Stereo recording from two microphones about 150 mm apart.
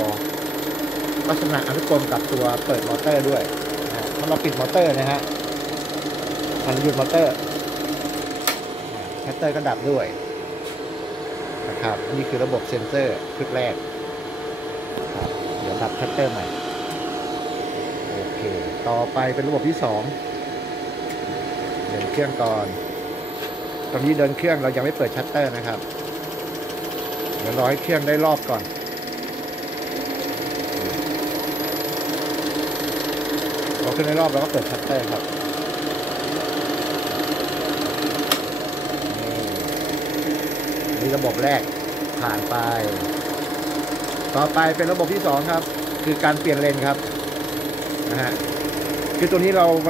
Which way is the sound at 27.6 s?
10° right (ahead or behind).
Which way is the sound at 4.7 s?
5° right (ahead or behind).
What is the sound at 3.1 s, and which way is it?
Speech, 15° right (ahead or behind).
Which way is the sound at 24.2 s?
10° right (ahead or behind).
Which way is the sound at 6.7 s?
5° right (ahead or behind).